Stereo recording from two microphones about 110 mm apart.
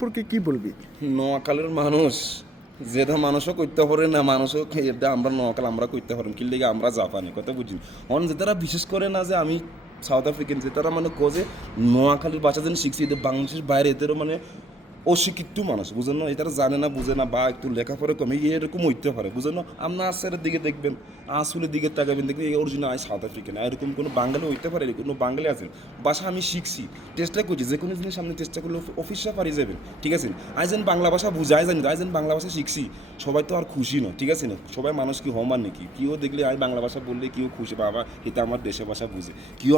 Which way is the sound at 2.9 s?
70° right (ahead or behind).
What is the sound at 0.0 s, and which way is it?
Speech, 30° right (ahead or behind).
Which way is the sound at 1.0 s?
90° right.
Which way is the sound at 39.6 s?
55° right (ahead or behind).